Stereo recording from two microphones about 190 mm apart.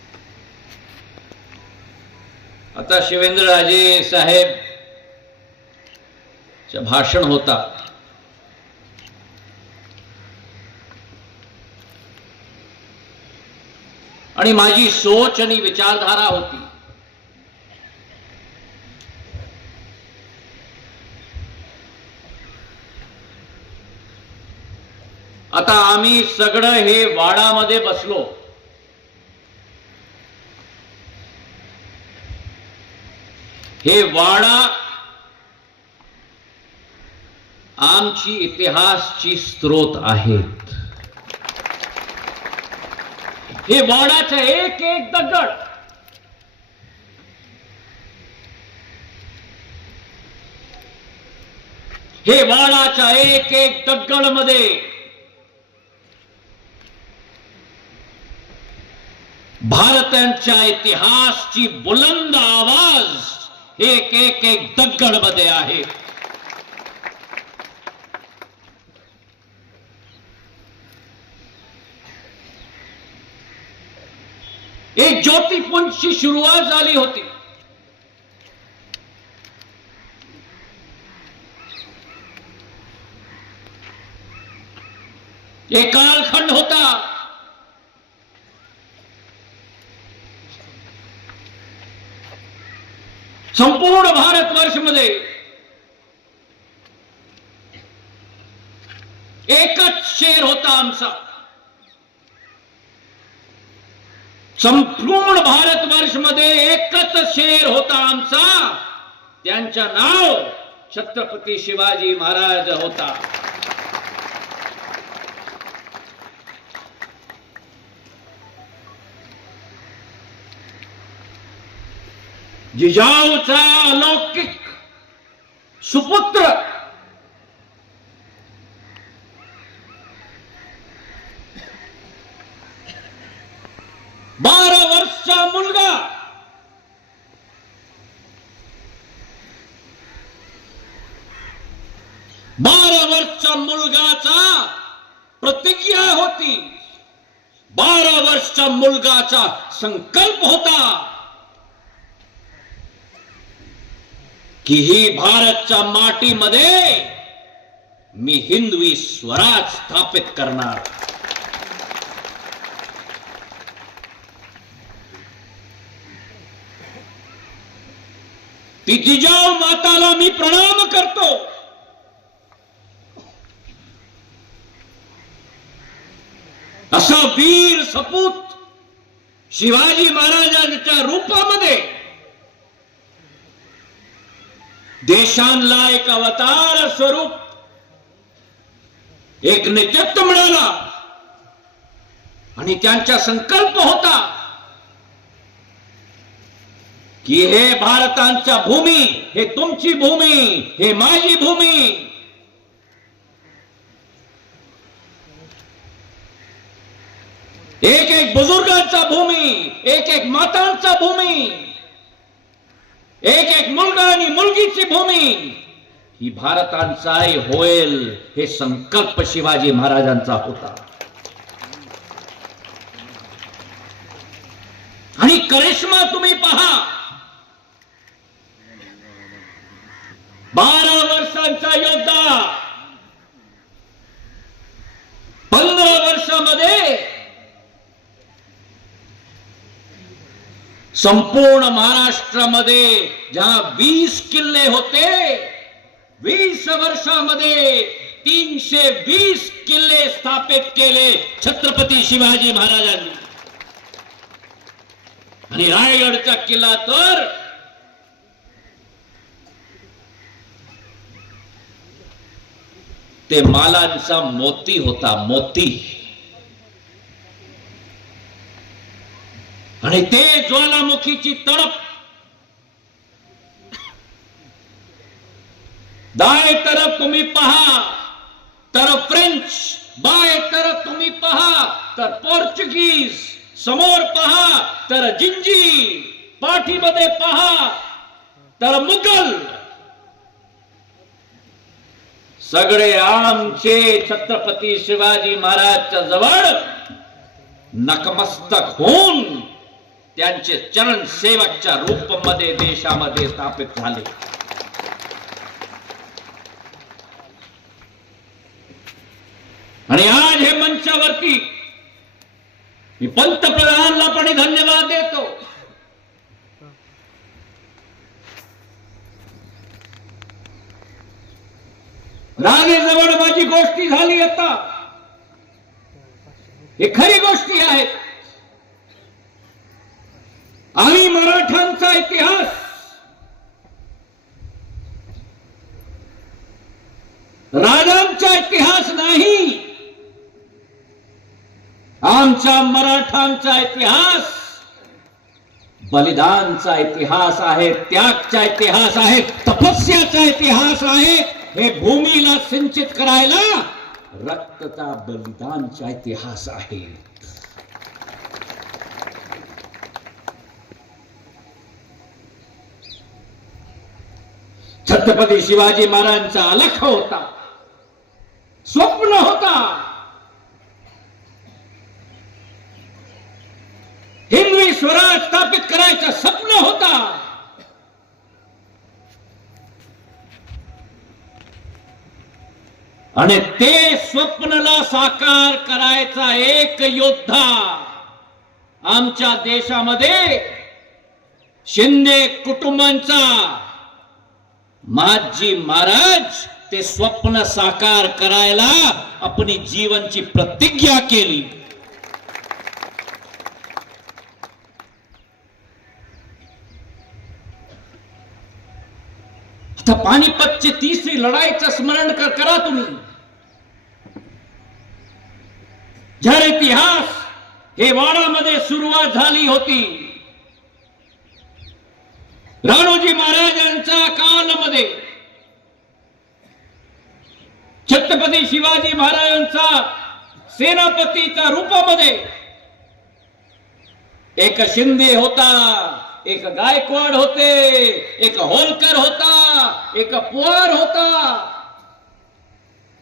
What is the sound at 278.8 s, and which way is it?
A man's voice, 15° left (ahead or behind).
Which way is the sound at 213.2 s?
15° left (ahead or behind).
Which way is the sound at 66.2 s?
30° left (ahead or behind).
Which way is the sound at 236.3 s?
15° left (ahead or behind).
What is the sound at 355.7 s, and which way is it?
A man's voice, 15° left (ahead or behind).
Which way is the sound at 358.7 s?
55° left (ahead or behind).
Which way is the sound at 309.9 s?
15° left (ahead or behind).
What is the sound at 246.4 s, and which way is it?
A man's voice, 15° left (ahead or behind).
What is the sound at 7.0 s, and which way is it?
A man's voice, 15° left (ahead or behind).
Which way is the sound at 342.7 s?
15° left (ahead or behind).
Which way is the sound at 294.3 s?
15° left (ahead or behind).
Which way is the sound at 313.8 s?
15° left (ahead or behind).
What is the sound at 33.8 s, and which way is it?
A man's voice, 15° left (ahead or behind).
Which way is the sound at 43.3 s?
35° left (ahead or behind).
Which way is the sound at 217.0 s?
15° right (ahead or behind).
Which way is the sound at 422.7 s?
10° left (ahead or behind).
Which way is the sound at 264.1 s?
15° left (ahead or behind).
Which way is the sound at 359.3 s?
35° left (ahead or behind).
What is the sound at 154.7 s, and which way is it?
A man's voice, 15° left (ahead or behind).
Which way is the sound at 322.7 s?
15° left (ahead or behind).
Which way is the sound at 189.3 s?
15° left (ahead or behind).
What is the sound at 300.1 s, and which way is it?
A man's voice, 15° left (ahead or behind).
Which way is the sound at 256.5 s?
15° left (ahead or behind).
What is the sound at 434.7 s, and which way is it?
A man's voice, 15° left (ahead or behind).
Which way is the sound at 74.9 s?
15° left (ahead or behind).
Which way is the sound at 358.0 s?
60° left (ahead or behind).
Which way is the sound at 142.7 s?
15° left (ahead or behind).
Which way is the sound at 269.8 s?
15° left (ahead or behind).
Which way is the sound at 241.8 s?
15° left (ahead or behind).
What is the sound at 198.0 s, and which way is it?
A man's voice, 15° left (ahead or behind).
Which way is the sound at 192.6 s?
15° left (ahead or behind).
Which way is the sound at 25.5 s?
15° left (ahead or behind).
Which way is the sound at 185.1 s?
15° left (ahead or behind).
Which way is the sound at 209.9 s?
15° left (ahead or behind).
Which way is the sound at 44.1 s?
15° left (ahead or behind).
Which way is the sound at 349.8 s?
15° left (ahead or behind).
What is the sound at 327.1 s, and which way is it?
A man's voice, 15° left (ahead or behind).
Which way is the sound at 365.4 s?
15° left (ahead or behind).